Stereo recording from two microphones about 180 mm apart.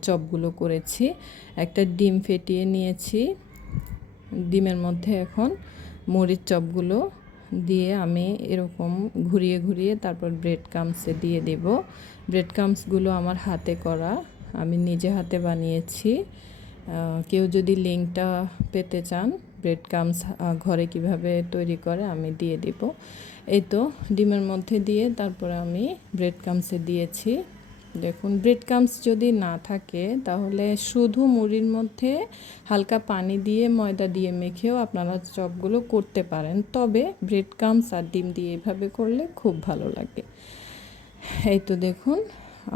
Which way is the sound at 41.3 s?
40° left (ahead or behind).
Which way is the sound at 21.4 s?
45° left (ahead or behind).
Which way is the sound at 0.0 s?
40° left (ahead or behind).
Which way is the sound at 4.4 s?
40° left (ahead or behind).